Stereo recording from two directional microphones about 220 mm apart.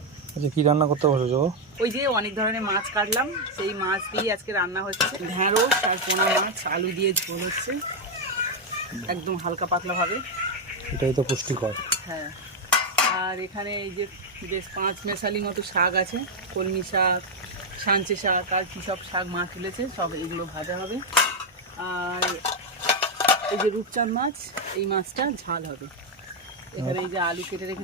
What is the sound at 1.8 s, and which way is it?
Speech, 15° right (ahead or behind).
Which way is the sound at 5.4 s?
35° right (ahead or behind).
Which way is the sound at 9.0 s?
40° right (ahead or behind).